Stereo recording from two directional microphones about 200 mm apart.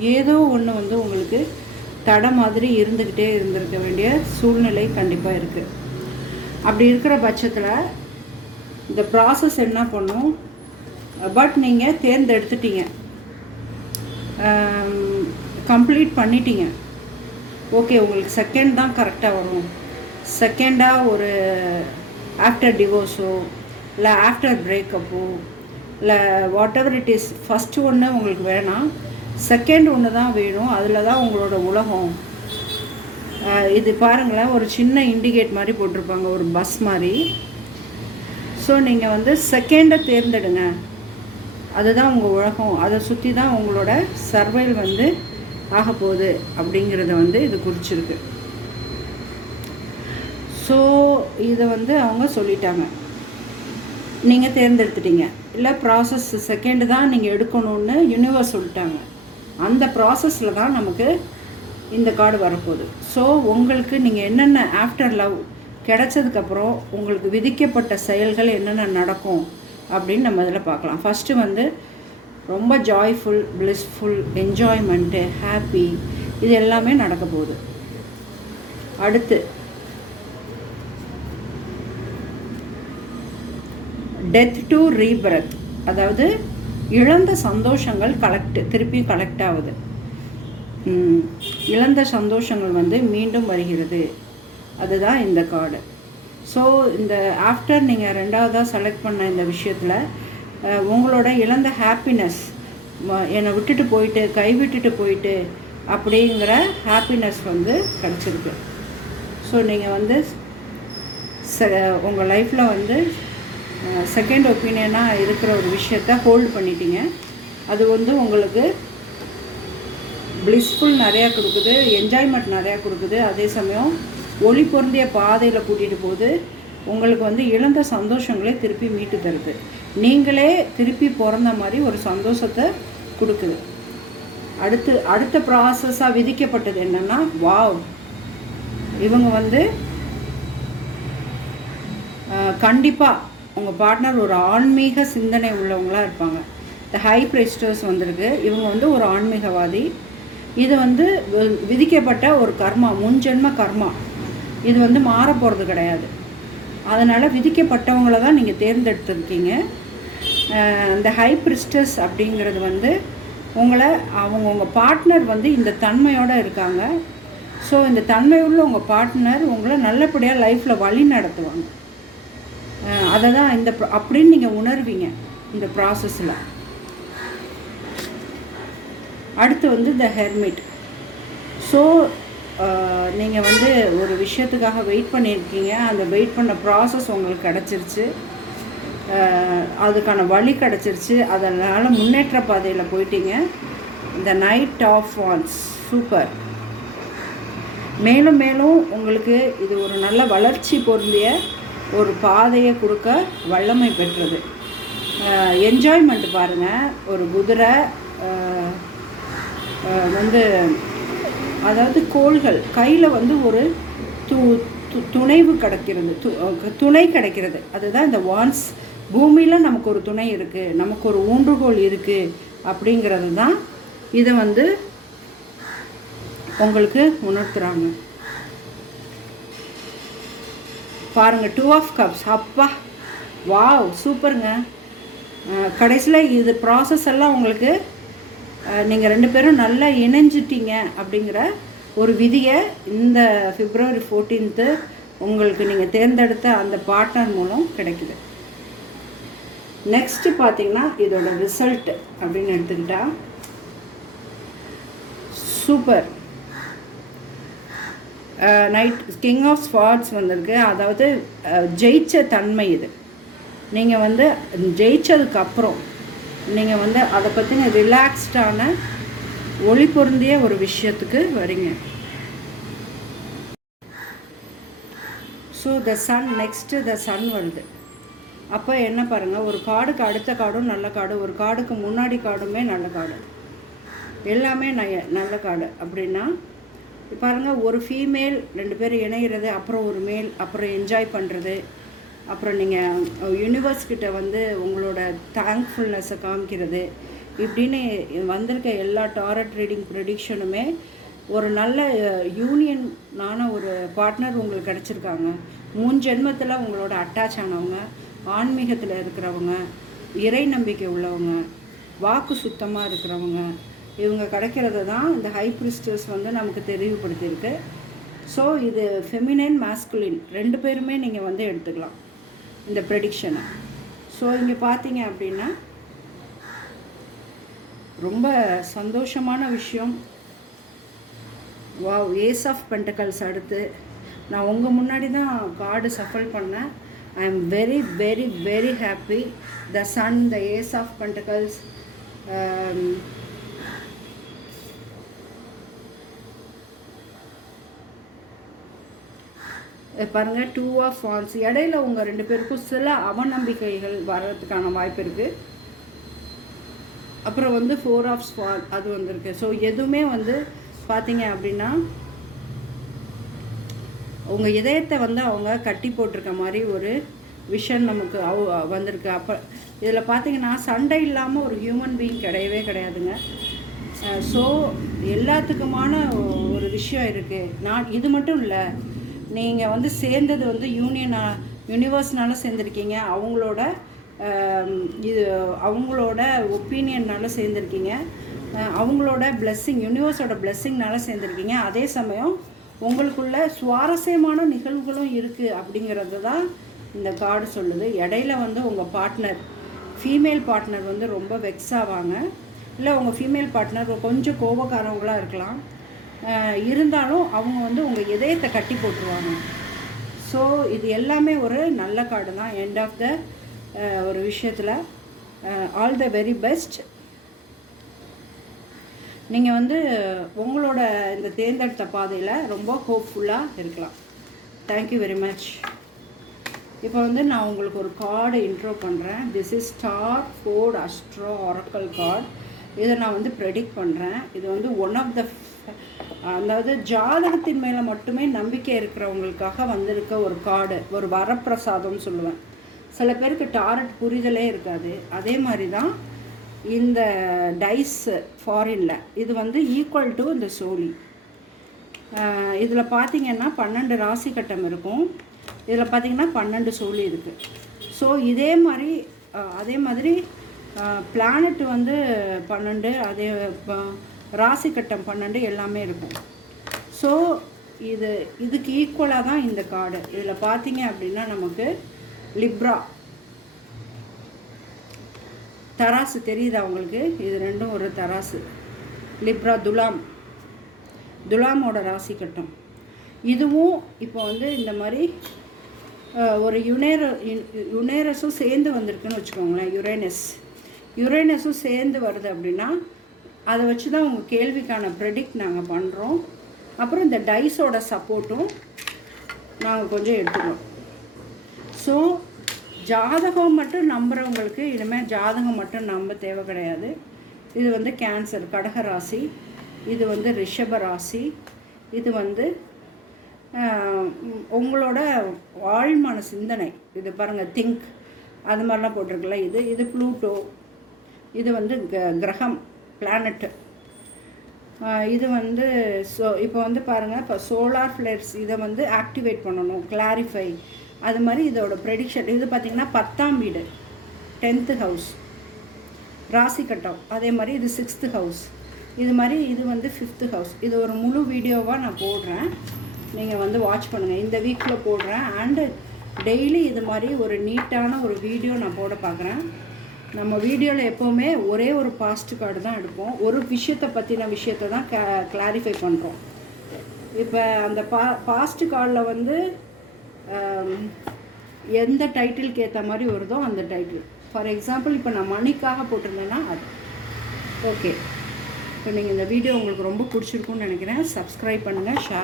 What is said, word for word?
ஏதோ ஒன்று வந்து உங்களுக்கு தடை மாதிரி இருந்துக்கிட்டே இருந்திருக்க வேண்டிய சூழ்நிலை கண்டிப்பாக இருக்குது. அப்படி இருக்கிற பட்சத்தில் இந்த ப்ராசஸ் என்ன பண்ணும், பட் நீங்கள் தேர்ந்தெடுத்துட்டீங்க, கம்ப்ளீட் பண்ணிட்டீங்க. ஓகே, உங்களுக்கு செகண்ட் தான் கரெக்டாக வரும். செகண்டாக ஒரு ஆஃப்டர் டிவோர்ஸோ இல்லை ஆஃப்டர் பிரேக்கப்போ இல்லை what ever it is, first ஒன்று உங்களுக்கு வேணாம், செகண்ட் ஒன்று தான் வேணும். அதில் தான் உங்களோட உலகம். இது பாருங்களேன், ஒரு சின்ன இண்டிகேட் மாதிரி போட்டிருப்பாங்க, ஒரு பஸ் மாதிரி. ஸோ நீங்கள் வந்து செகண்டை தேர்ந்தெடுங்க, அதுதான் உங்கள் உலகம், அதை சுற்றி தான் உங்களோட சர்வைவல் வந்து ஆக போகுது அப்படிங்கிறத வந்து இது குறிச்சிருக்கு. ஸோ இதை வந்து அவங்க சொல்லிட்டாங்க, நீங்கள் தேர்ந்தெடுத்துட்டீங்க. இல்லை ப்ராசஸ் செகண்டு தான் நீங்கள் எடுக்கணும்னு யூனிவர்ஸ் சொல்லிட்டாங்க. அந்த ப்ராசஸில் தான் நமக்கு இந்த கார்டு வரப்போகுது. ஸோ உங்களுக்கு நீங்கள் என்னென்ன ஆஃப்டர் லவ் கிடச்சதுக்கப்புறம் உங்களுக்கு விதிக்கப்பட்ட செயல்கள் என்னென்ன நடக்கும் அப்படின்னு நம்ம இதில் பார்க்கலாம். ஃபஸ்ட்டு வந்து ரொம்ப ஜாய்ஃபுல், பிளிஸ்ஃபுல், என்ஜாய்மெண்ட்டு, ஹாப்பி, இது எல்லாமே நடக்க போகுது. அடுத்து டெத் டு ரீபர்த், அதாவது இழந்த சந்தோஷங்கள் கலெக்ட் திருப்பி கலெக்ட் ஆகுது. இழந்த சந்தோஷங்கள் வந்து மீண்டும் வருகிறது, அதுதான் இந்த கார்டு. ஸோ இந்த ஆஃப்டர் நீங்கள் ரெண்டாவதாக செலக்ட் பண்ண இந்த விஷயத்தில் உங்களோட இழந்த ஹாப்பினஸ், என்னை விட்டுட்டு போயிட்டு கைவிட்டுட்டு போயிட்டு அப்படிங்கிற ஹாப்பினஸ் வந்து கிடச்சிருக்கு. ஸோ நீங்கள் வந்து ச உங்கள் லைஃப்பில் வந்து செகண்ட் ஒப்பீனியனாக இருக்கிற ஒரு விஷயத்த ஹோல்டு பண்ணிட்டீங்க. அது வந்து உங்களுக்கு பிளிஸ்ஃபுல் நிறையா கொடுக்குது, என்ஜாய்மெண்ட் நிறையா கொடுக்குது. அதே சமயம் ஒளி பொருந்திய பாதையில் கூட்டிகிட்டு போகுது. உங்களுக்கு வந்து இழந்த சந்தோஷங்களே திருப்பி மீட்டு தருது, நீங்களே திருப்பி பிறந்த மாதிரி ஒரு சந்தோஷத்தை கொடுக்குது. அடுத்து அடுத்த ப்ராசஸாக விதிக்கப்பட்டது என்னென்னா, வாவ், இவங்க வந்து கண்டிப்பாக உங்கள் பார்ட்னர் ஒரு ஆன்மீக சிந்தனை உள்ளவங்களாக இருப்பாங்க. இந்த ஹை பிரைஸ்டர்ஸ் வந்திருக்கு, இவங்க வந்து ஒரு ஆன்மீகவாதி. இது வந்து விதிக்கப்பட்ட ஒரு கர்மா, முன்ஜென்ம கர்மா, இது வந்து மாற போகிறது கிடையாது. அதனால் விதிக்கப்பட்டவங்கள தான் நீங்கள் தேர்ந்தெடுத்துருக்கீங்க. இந்த ஹை பிரிஸ்டஸ் அப்படிங்கிறது வந்து உங்களை அவங்க உங்கள் பார்ட்னர் வந்து இந்த தன்மையோடு இருக்காங்க. ஸோ இந்த தன்மை உள்ள உங்கள் பார்ட்னர் உங்களை நல்லபடியாக லைஃப்பில் வழி நடத்துவாங்க. அதை தான் இந்த அப்படின்னு நீங்கள் உணர்வீங்க இந்த ப்ராசஸில். அடுத்து வந்து த ஹெர்மிட். ஸோ நீங்கள் வந்து ஒரு விஷயத்துக்காக வெயிட் பண்ணியிருக்கீங்க, அந்த வெயிட் பண்ண ப்ராசஸ் உங்களுக்கு கிடச்சிருச்சு, அதுக்கான வழி கிடச்சிருச்சு, அதனால் முன்னேற்ற பாதையில் போயிட்டீங்க. இந்த நைட் ஆஃப் வான்ஸ் சூப்பர். மேலும் மேலும் உங்களுக்கு இது ஒரு நல்ல வளர்ச்சி பொருந்திய ஒரு பாதையை கொடுக்க வல்லமை பெற்றது. என்ஜாய்மெண்ட் பாருங்கள், ஒரு குதிரை வந்து அதாவது கோள்கள் கையில் வந்து ஒரு து துணைவு கிடைக்கிறது, து துணை கிடைக்கிறது. அதுதான் இந்த வான்ஸ். பூமியில் நமக்கு ஒரு துணை இருக்குது, நமக்கு ஒரு ஊன்றுகோல் இருக்குது அப்படிங்கிறது தான் இதை வந்து உங்களுக்கு உணர்த்துறாங்க. பாருங்கள், டூ ஆஃப் கப்ஸ். அப்பா, வாவ், சூப்பருங்க. கடைசியில் இது ப்ராசஸ் எல்லாம் உங்களுக்கு நீங்கள் ரெண்டு பேரும் நல்லா இணைஞ்சிட்டீங்க அப்படிங்கிற ஒரு விதியை இந்த பிப்ரவரி ஃபோர்டீன்த்து உங்களுக்கு நீங்கள் தேர்ந்தெடுத்த அந்த பார்ட்னர் மூலம் கிடைக்குது. நெக்ஸ்ட்டு பார்த்தீங்கன்னா இதோட ரிசல்ட் அப்படின்னு எடுத்துக்கிட்டா super. Night king of Schwarz வந்திருக்கு, அதாவது ஜெயிச்ச தன்மை இது. நீங்கள் வந்து ஜெயிச்சதுக்கப்புறம் நீங்கள் வந்து அதை பற்றின ரிலாக்ஸ்டான ஒளி பொருந்திய ஒரு விஷயத்துக்கு வரீங்க. So the Sun, next the Sun வருது. அப்போ என்ன பாருங்கள், ஒரு கார்டுக்கு அடுத்த கார்டும் நல்ல கார்டு, ஒரு கார்டுக்கு முன்னாடி கார்டுமே நல்ல கார்டு, எல்லாமே ந நல்ல கார்டு. அப்படின்னா பாருங்கள், ஒரு ஃபீமேல் ரெண்டு பேரும் இணைகிறது, அப்புறம் ஒரு மேல், அப்புறம் என்ஜாய் பண்ணுறது, அப்புறம் நீங்கள் யூனிவர்ஸ்கிட்ட வந்து உங்களோட தேங்க்ஃபுல்னஸை காமிக்கிறது, இப்படின்னு வந்திருக்க எல்லா டாரட் ரீடிங் ப்ரெடிக்ஷனுமே ஒரு நல்ல யூனியனான ஒரு பார்ட்னர் உங்களுக்கு கிடச்சிருக்காங்க. முன் ஜென்மத்தில் உங்களோட அட்டாச் ஆனவங்க, ஆன்மீகத்தில் இருக்கிறவங்க, இறை நம்பிக்கை உள்ளவங்க, வாக்கு சுத்தமாக இருக்கிறவங்க, இவங்க கிடைக்கிறது தான் இந்த ஹை பிரிஸ்டர்ஸ் வந்து நமக்கு தெளிவுபடுத்தியிருக்கு. ஸோ இது ஃபெமினைன் மாஸ்குலின் ரெண்டு பேருமே நீங்கள் வந்து எடுத்துக்கலாம் இந்த ப்ரெடிக்ஷனை. ஸோ இங்கே பார்த்தீங்க அப்படின்னா ரொம்ப சந்தோஷமான விஷயம். Wow, ace of pentacles. அடுத்து நான் உங்கள் முன்னாடி தான் கார்டு சஃபல் பண்ணேன். I am very very very happy. The Sun, the ace of pentacles, பாருங்கள், டூ ஆஃப் வான்ஸ். இடையில உங்கள் ரெண்டு பேருக்கும் சில அவநம்பிக்கைகள் வர்றதுக்கான வாய்ப்பு இருக்குது. அப்புறம் வந்து ஃபோர் ஆஃப் ஸ்வான் அது வந்திருக்கு. ஸோ எதுவுமே வந்து பார்த்தீங்க அப்படின்னா உங்கள் இதயத்தை வந்து அவங்க கட்டி போட்டிருக்க மாதிரி ஒரு விஷன் நமக்கு அவ் வந்திருக்கு. அப்போ இதில் பார்த்தீங்கன்னா சண்டை இல்லாமல் ஒரு ஹியூமன் பீயிங் கிடையவே கிடையாதுங்க. ஸோ எல்லாத்துக்குமான ஒரு விஷயம் இருக்குது. நான் இது மட்டும் இல்லை, நீங்கள் வந்து சேர்ந்தது வந்து யூனியனா யூனிவர்ஸ்னால சேர்ந்துருக்கீங்க, அவங்களோட இது அவங்களோட ஒப்பீனியன்னால சேர்ந்துருக்கீங்க, அவங்களோட பிளெஸ்ஸிங், யூனிவர்ஸோட பிளெஸ்ஸிங்னால சேர்ந்துருக்கீங்க. அதே சமயம் உங்களுக்குள்ள சுவாரஸ்யமான நிகழ்வுகளும் இருக்குது அப்படிங்கிறது தான் இந்த கார்டு சொல்லுது. இடையில வந்து உங்கள் பார்ட்னர், ஃபீமேல் பார்ட்னர் வந்து ரொம்ப வெக்ஸ் ஆவாங்க. இல்லை உங்கள் ஃபீமேல் பார்ட்னர் கொஞ்சம் கோபக்காரவங்களாக இருக்கலாம், இருந்தாலும் அவங்க வந்து உங்கள் இதயத்தை கட்டி போட்டுருவாங்க. ஸோ இது எல்லாமே ஒரு நல்ல கார்டு தான். எண்ட் ஆஃப் த ஒரு விஷயத்தில் ஆல் த வெரி பெஸ்ட். நீங்கள் வந்து உங்களோட இந்த தேர்ந்தெடுத்த பாதையில் ரொம்ப ஹோப்ஃபுல்லாக இருக்கலாம். Thank you very much. இப்போ வந்து நான் உங்களுக்கு ஒரு கார்டு இன்ட்ரோ பண்ணுறேன். This is star fort astro oracle card. இதை நான் வந்து ப்ரெடிக்ட் பண்ணுறேன். இது வந்து ஒன் ஆஃப் த, அதாவது ஜாதகத்தின் மேலே மட்டுமே நம்பிக்கை இருக்கிறவங்களுக்காக வந்திருக்க ஒரு கார்டு, ஒரு வரப்பிரசாதம்னு சொல்லுவேன். சில பேருக்கு டாரட் புரிதலே இருக்காது. அதே மாதிரி தான் இந்த டைஸ் ஃபாரினில் இது வந்து ஈக்குவல் டு இந்த சோலி. இதில் பார்த்திங்கன்னா பன்னெண்டு ராசி கட்டம் இருக்கும். இதில் பார்த்திங்கன்னா பன்னெண்டு சோலி இருக்குது. ஸோ இதே மாதிரி அதே மாதிரி பிளானட் வந்து பன்னெண்டு, அதே ராசி கட்டம் பன்னெண்டு எல்லாமே இருக்கும். ஸோ இது இதுக்கு ஈக்குவலாக தான் இந்த கார்டு. இதில் பார்த்தீங்க அப்படின்னா நமக்கு லிப்ரா, தராசு தெரியுது அவங்களுக்கு, இது ரெண்டும் ஒரு தராசு. லிப்ரா துலாம், துலாமோட ராசி கட்டம். இதுவும் இப்போ வந்து இந்த மாதிரி ஒரு யுனேர யுனேரஸும் சேர்ந்து வந்திருக்குன்னு வச்சுக்கோங்களேன். யுரேனஸ் யுரேனஸும் சேர்ந்து வருது அப்படின்னா அதை வச்சு தான் உங்கள் கேள்விக்கான ப்ரெடிக்ட் நாங்கள் பண்ணுறோம். அப்புறம் இந்த டைஸோட சப்போர்ட்டும் நாங்கள் கொஞ்சம் எடுத்துக்கிறோம். ஸோ ஜாதகம் மட்டும் நம்புகிறவங்களுக்கு இனிமேல் ஜாதகம் மட்டும் நம்ப தேவை கிடையாது. இது வந்து கேன்சர் கடகராசி, இது வந்து ரிஷப ராசி, இது வந்து உங்களோட ஆழ்மான சிந்தனை. இது பாருங்கள், திங்க் அது மாதிரிலாம் போட்டிருக்குல்ல. இது இது ப்ளூட்டோ, இது வந்து கிரகம் பிளானட்டு. இது வந்து ஸோ இப்போ வந்து பாருங்கள், இப்போ சோலார் ஃப்ளேர்ஸ் இதை வந்து ஆக்டிவேட் பண்ணணும், கிளாரிஃபை, அது மாதிரி இதோட ப்ரெடிக்ஷன். இது பார்த்திங்கன்னா பத்தாம் வீடு, டென்த்து ஹவுஸ் ராசி கட்டம். அதே மாதிரி இது சிக்ஸ்த்து ஹவுஸ், இது மாதிரி இது வந்து ஃபிஃப்த்து ஹவுஸ். இது ஒரு முழு வீடியோவாக நான் போடுறேன், நீங்கள் வந்து வாட்ச் பண்ணுங்கள். இந்த வீக்கில் போடுறேன். அண்டு டெய்லி இது மாதிரி ஒரு நீட்டான ஒரு வீடியோ நான் போட பார்க்குறேன். நம்ம வீடியோவில் எப்போவுமே ஒரே ஒரு பாஸ்ட் கார்டு தான் எடுப்போம், ஒரு விஷயத்தை பற்றின விஷயத்தை தான் க கிளாரிஃபை பண்ணுறோம். இப்போ அந்த பா பாஸ்ட் கார்டில் வந்து எந்த டைட்டிலுக்கு ஏற்ற மாதிரி வருதோ அந்த டைட்டில். ஃபார் எக்ஸாம்பிள் இப்போ நான் மணிக்காக போட்டிருந்தேன்னா அது ஓகே. இப்போ நீங்கள் இந்த வீடியோ உங்களுக்கு ரொம்ப பிடிச்சிருக்குன்னு நினைக்கிறேன். சப்ஸ்கிரைப் பண்ணுங்கள், ஷேர்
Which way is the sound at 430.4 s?
50° right (ahead or behind).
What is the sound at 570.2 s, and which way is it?
Speech, 40° right (ahead or behind).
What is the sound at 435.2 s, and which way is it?
Speech, 35° right (ahead or behind).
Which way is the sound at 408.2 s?
40° right (ahead or behind).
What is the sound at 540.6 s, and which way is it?
A woman's voice, 40° right (ahead or behind).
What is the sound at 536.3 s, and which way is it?
A woman's voice, 40° right (ahead or behind).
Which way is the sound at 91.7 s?
35° right (ahead or behind).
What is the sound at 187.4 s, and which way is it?
A woman's voice, 35° right (ahead or behind).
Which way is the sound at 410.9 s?
35° right (ahead or behind).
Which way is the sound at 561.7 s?
35° right (ahead or behind).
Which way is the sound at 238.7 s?
35° right (ahead or behind).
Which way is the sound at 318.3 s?
30° right (ahead or behind).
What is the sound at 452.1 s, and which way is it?
Speech, 35° right (ahead or behind).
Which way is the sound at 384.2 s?
35° right (ahead or behind).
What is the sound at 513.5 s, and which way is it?
Speech, 40° right (ahead or behind).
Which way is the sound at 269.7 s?
35° right (ahead or behind).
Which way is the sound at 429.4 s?
35° right (ahead or behind).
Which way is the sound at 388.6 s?
35° right (ahead or behind).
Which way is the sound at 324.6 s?
35° right (ahead or behind).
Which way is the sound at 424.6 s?
35° right (ahead or behind).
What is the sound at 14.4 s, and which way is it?
A woman's voice, 35° right (ahead or behind).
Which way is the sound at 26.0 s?
35° right (ahead or behind).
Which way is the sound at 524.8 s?
40° right (ahead or behind).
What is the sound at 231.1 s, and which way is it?
A woman's voice, 35° right (ahead or behind).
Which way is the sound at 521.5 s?
40° right (ahead or behind).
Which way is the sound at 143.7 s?
35° right (ahead or behind).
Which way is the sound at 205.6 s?
30° right (ahead or behind).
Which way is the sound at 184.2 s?
35° right (ahead or behind).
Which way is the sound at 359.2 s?
35° right (ahead or behind).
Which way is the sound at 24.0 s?
35° right (ahead or behind).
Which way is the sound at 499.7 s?
35° right (ahead or behind).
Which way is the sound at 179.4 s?
35° right (ahead or behind).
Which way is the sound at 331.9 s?
40° right (ahead or behind).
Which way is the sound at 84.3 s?
35° right (ahead or behind).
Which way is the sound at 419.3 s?
35° right (ahead or behind).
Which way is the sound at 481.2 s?
35° right (ahead or behind).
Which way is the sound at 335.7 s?
45° right (ahead or behind).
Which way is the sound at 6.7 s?
35° right (ahead or behind).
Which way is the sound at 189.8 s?
35° right (ahead or behind).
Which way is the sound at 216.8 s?
35° right (ahead or behind).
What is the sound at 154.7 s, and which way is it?
A woman's voice, 35° right (ahead or behind).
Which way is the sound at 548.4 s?
35° right (ahead or behind).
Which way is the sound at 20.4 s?
35° right (ahead or behind).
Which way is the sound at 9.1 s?
30° right (ahead or behind).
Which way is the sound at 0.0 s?
35° right (ahead or behind).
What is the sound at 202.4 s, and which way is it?
Speech, 35° right (ahead or behind).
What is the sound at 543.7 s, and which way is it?
A woman's voice, 35° right (ahead or behind).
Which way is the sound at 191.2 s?
35° right (ahead or behind).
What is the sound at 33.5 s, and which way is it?
A woman's voice, 35° right (ahead or behind).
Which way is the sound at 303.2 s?
35° right (ahead or behind).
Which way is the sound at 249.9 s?
30° right (ahead or behind).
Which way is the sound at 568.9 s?
35° right (ahead or behind).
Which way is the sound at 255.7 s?
35° right (ahead or behind).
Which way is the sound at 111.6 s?
35° right (ahead or behind).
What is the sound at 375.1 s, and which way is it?
A woman's voice, 35° right (ahead or behind).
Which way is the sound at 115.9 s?
40° right (ahead or behind).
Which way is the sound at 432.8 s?
35° right (ahead or behind).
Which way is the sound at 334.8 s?
35° right (ahead or behind).